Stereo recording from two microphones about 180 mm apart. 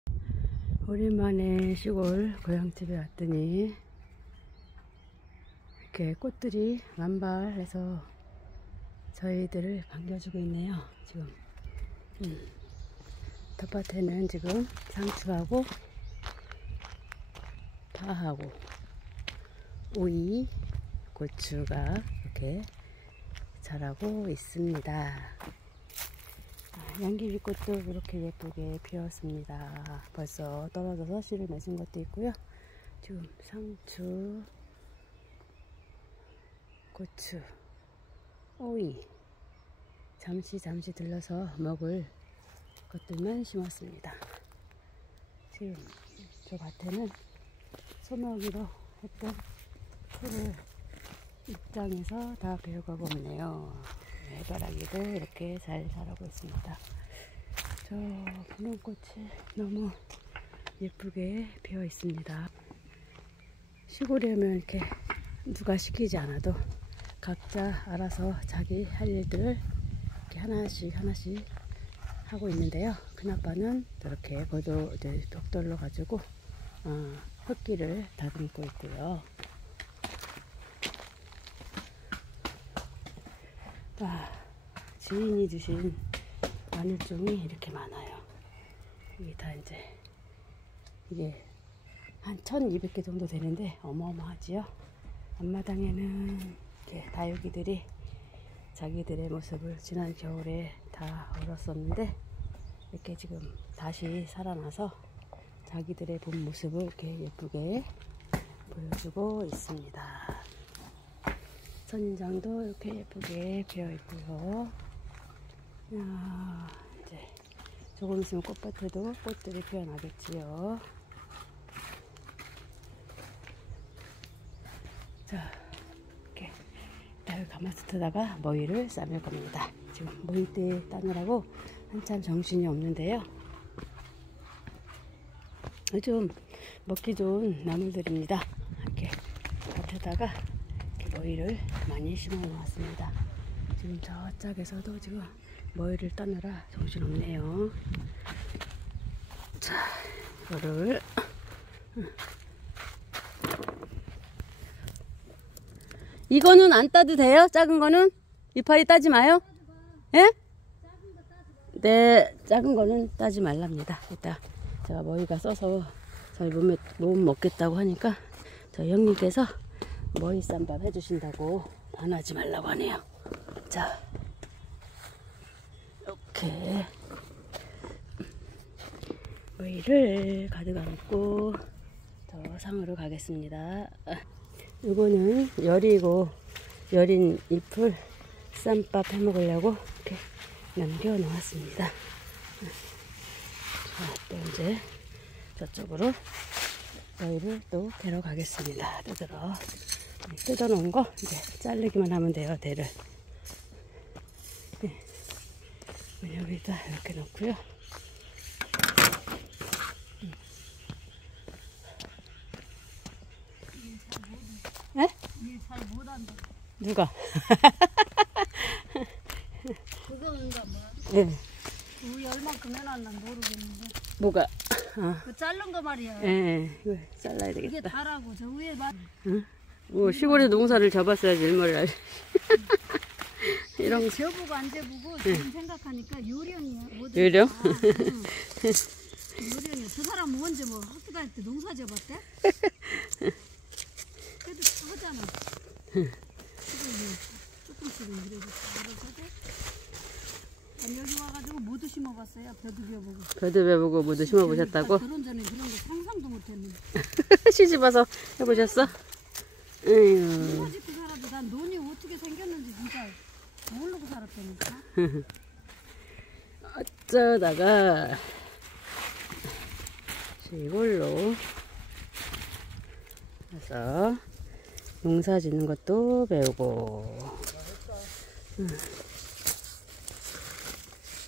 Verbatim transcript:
오랜만에 시골 고향집에 왔더니 이렇게 꽃들이 만발해서 저희들을 반겨주고 있네요. 지금 음. 텃밭에는 지금 상추하고 파하고 오이, 고추가 이렇게 자라고 있습니다. 양귀비꽃도 이렇게 예쁘게 피었습니다. 벌써 떨어져서 씨를 맺은 것도 있고요. 지금 상추, 고추, 오이 잠시 잠시 들러서 먹을 것들만 심었습니다. 지금 저 밭에는 소나기로 했던 풀을 입장에서 다 베어가고 있네요. 해바라기도 이렇게 잘 자라고 있습니다. 저 분홍꽃이 너무 예쁘게 피어 있습니다. 시골에 오면 이렇게 누가 시키지 않아도 각자 알아서 자기 할 일들을 이렇게 하나씩 하나씩 하고 있는데요. 큰아빠는 저렇게 고도 이제 벽돌로 가지고 어, 흙길을 다듬고 있고요. 아, 지인이 주신 마늘종이 이렇게 많아요. 이게 다 이제 이게 한 천이백 개 정도 되는데 어마어마하지요. 앞마당에는 이렇게 다육이들이 자기들의 모습을 지난 겨울에 다 얼었었는데 이렇게 지금 다시 살아나서 자기들의 본 모습을 이렇게 예쁘게 보여주고 있습니다. 선인장도 이렇게 예쁘게 피어 있고요. 야, 이제 조금 있으면 꽃밭에도 꽃들이 피어나겠지요. 자, 이렇게 딸 가마솥에다가 머위를 삶을 겁니다. 지금 머위대 따느라고 한참 정신이 없는데요. 요즘 먹기 좋은 나물들입니다. 이렇게 밭에다가 머위를 많이 심어 놓았습니다. 지금 저짝에서도 지금 머위를 따느라 정신없네요. 자, 이거를 이거는 안 따도 돼요? 작은 거는? 이파리 따지 마요? 예? 네, 작은 거는 따지 말랍니다. 이따 제가 머위가 써서 저희 못, 못 먹겠다고 하니까 저희 형님께서 머위 쌈밥 해주신다고 안 하지 말라고 하네요. 자, 이렇게 머위를 가득 안고 저 상으로 가겠습니다. 이거는 열이고 열인 잎을 쌈밥 해 먹으려고 이렇게 남겨 놓았습니다. 자, 또 이제 저쪽으로 머위를 또 데려 가겠습니다. 뜯으러. 뜯어 놓은 거 이제 자르기만 하면 돼요. 대를 네. 여기다 이렇게 놓고요. 네? 일 잘 못한다. 누가? 그거인가 뭐? 네. 우리 얼마큼 해놨나 모르겠는데. 뭐가? 어. 그 자른 거 말이야. 네, 이거 잘라야 되겠다. 이게 다라고 저 위에 말. 응? 뭐 시골에 농사를 접었어야지 일머리를 알지. 이런 거 접고 안 접고 지금 응. 생각하니까 요령이야. 요령? 응. 요령이야. 저 사람 먼저 뭐 학교 다닐 때 농사 접었대? 그래도 하잖아. 응. 조금씩은 그래도 알아서도. 아니 여기 와가지고 모두 심어봤어요. 벼도 벼보고. 벼도 벼보고 모두 심어보셨다고? 결혼 전에 그런 거 상상도 못했는데. 시집 와서 해보셨어? 에휴. 농사 짓고 살아도 난 논이 어떻게 생겼는지 진짜 모르고 살았다니까. 어쩌다가 시골로 해서 농사 짓는 것도 배우고. 응.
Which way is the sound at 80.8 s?
5° left (ahead or behind).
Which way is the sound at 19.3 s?
5° right (ahead or behind).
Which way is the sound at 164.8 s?
25° right (ahead or behind).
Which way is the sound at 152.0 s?
15° left (ahead or behind).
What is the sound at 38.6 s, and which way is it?
Speech, 15° left (ahead or behind).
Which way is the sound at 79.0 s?
40° left (ahead or behind).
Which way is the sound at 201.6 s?
10° right (ahead or behind).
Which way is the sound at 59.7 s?
10° left (ahead or behind).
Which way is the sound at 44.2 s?
10° right (ahead or behind).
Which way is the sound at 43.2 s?
20° left (ahead or behind).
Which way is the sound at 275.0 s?
10° right (ahead or behind).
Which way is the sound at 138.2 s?
5° left (ahead or behind).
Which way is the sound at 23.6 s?
15° left (ahead or behind).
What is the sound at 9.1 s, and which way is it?
Speech, 15° left (ahead or behind).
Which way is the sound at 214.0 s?
5° right (ahead or behind).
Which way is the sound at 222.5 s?
10° left (ahead or behind).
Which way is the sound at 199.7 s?
65° right (ahead or behind).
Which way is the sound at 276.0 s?
25° right (ahead or behind).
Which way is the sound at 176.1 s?
20° right (ahead or behind).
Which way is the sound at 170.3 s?
30° right (ahead or behind).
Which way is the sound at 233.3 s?
15° left (ahead or behind).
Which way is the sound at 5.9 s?
15° left (ahead or behind).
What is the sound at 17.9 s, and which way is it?
Speech, 25° left (ahead or behind).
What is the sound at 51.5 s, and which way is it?
Speech, 5° right (ahead or behind).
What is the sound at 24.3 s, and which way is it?
Speech, 20° left (ahead or behind).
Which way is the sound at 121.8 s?
55° right (ahead or behind).